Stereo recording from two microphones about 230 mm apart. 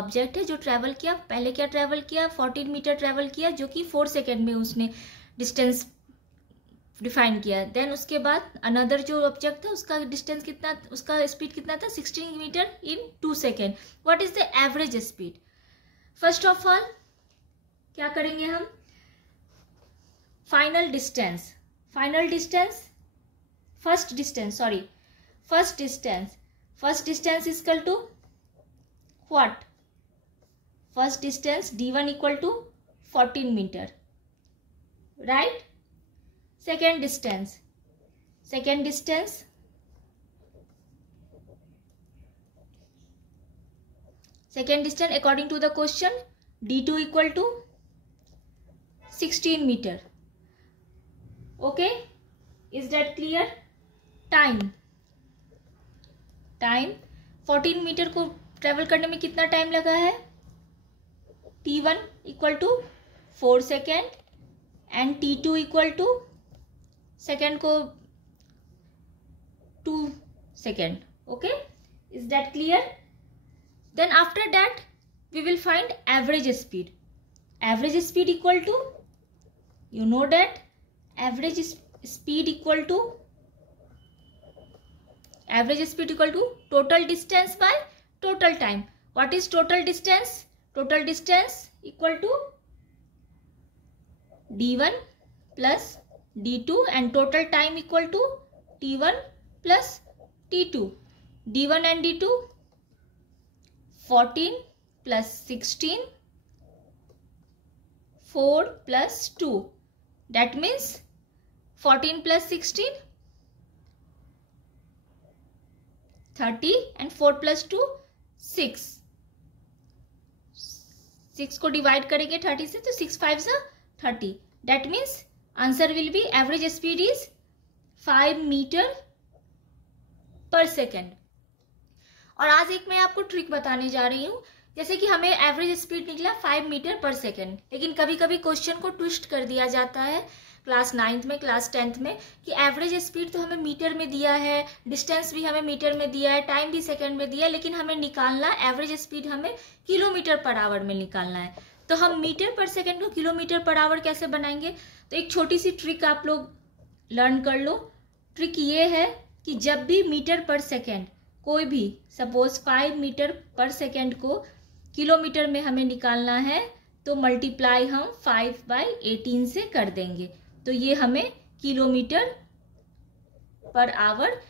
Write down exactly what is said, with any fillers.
Object है जो travel किया, पहले क्या ट्रैवल किया, फोर्टीन मीटर ट्रैवल किया जो कि फोर सेकेंड में उसने डिस्टेंस डिफाइन किया। देन उसके बाद अनदर जो ऑब्जेक्ट था उसका डिस्टेंस कितना, उसका स्पीड कितना था, sixteen metre in to second. What is the average speed? First of all क्या करेंगे हम, final distance, final distance first distance sorry first distance first distance equal to what, first distance D one equal to fourteen metre, right. Second distance, second distance second distance according to the question D two equal to sixteen metre. Okay, is that clear? Time, time fourteen metre को travel करने में कितना time लगा है, T one equal to four second and T two equal to second को to second. Okay, is that clear? Then after that we will find average speed. Average speed equal to, you know that average speed equal to average speed equal to total distance by total time. What is total distance? Total distance equal to d one plus d two and total time equal to t one plus t two. d one and d two fourteen plus sixteen, four plus two. That means fourteen plus sixteen, thirty and four plus two, six. six को divide करेंगे thirty से तो six fives are thirty. That means answer will be average speed is five meter per second. और आज एक मैं आपको trick बताने जा रही हूँ। जैसे कि हमें एवरेज स्पीड निकला फाइव मीटर पर सेकेंड, लेकिन कभी कभी क्वेश्चन को ट्विस्ट कर दिया जाता है क्लास नाइन्थ में, क्लास टेंथ में, कि एवरेज स्पीड तो हमें मीटर में दिया है, डिस्टेंस भी हमें मीटर में दिया है, टाइम भी सेकेंड में दिया है, लेकिन हमें निकालना एवरेज स्पीड हमें किलोमीटर पर आवर में निकालना है। तो हम मीटर पर सेकेंड को किलोमीटर पर आवर कैसे बनाएंगे? तो एक छोटी सी ट्रिक आप लोग लर्न कर लो। ट्रिक ये है कि जब भी मीटर पर सेकेंड कोई भी, सपोज फाइव मीटर पर सेकेंड को किलोमीटर में हमें निकालना है तो मल्टीप्लाई हम फाइव बाई एटीन से कर देंगे, तो ये हमें किलोमीटर पर आवर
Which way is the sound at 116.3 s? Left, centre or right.
Right.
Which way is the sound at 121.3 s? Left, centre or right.
Right.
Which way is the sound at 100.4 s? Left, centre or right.
Right.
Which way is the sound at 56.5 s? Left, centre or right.
Right.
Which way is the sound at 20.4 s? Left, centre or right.
Right.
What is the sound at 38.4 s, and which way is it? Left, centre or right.
A woman's voice, right.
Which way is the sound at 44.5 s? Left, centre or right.
Right.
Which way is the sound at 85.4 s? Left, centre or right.
Right.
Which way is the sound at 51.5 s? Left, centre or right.
Right.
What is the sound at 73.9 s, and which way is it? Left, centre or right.
A woman's voice, right.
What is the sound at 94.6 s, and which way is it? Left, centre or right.
A woman's voice, right.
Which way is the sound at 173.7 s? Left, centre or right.
Right.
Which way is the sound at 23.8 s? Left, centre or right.
Right.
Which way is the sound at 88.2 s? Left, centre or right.
Right.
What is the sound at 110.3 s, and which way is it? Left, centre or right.
A woman's voice, right.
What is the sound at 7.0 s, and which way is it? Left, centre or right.
A woman's voice, right.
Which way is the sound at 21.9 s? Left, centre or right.
Right.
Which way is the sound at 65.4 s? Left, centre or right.
Right.